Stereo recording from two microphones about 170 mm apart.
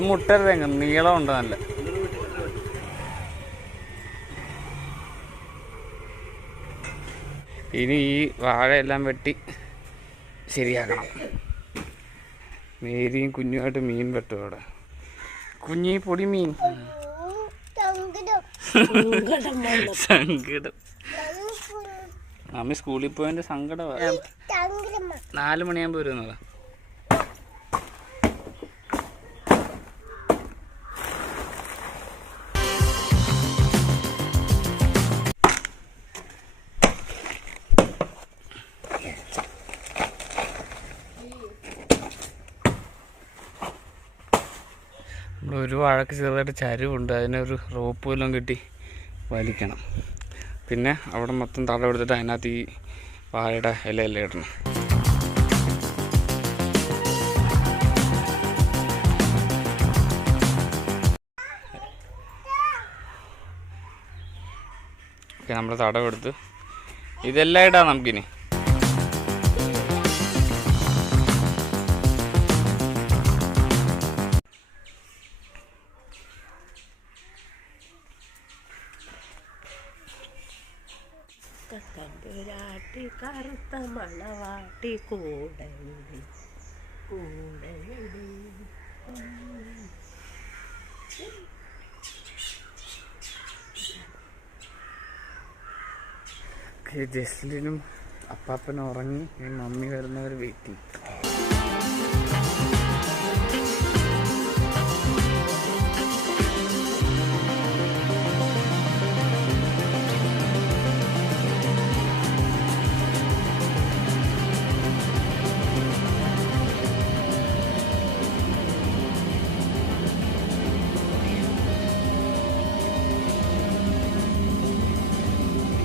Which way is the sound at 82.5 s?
40° left (ahead or behind).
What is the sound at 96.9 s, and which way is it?
Speech, 15° left (ahead or behind).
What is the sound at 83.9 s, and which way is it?
Speech, 20° left (ahead or behind).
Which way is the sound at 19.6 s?
5° left (ahead or behind).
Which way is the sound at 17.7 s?
40° right (ahead or behind).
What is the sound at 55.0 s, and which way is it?
Music, centre (ahead or behind).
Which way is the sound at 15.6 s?
5° left (ahead or behind).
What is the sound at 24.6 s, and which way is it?
A child's voice, 40° right (ahead or behind).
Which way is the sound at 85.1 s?
40° left (ahead or behind).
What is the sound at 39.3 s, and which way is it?
Crushing, centre (ahead or behind).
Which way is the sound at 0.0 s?
10° left (ahead or behind).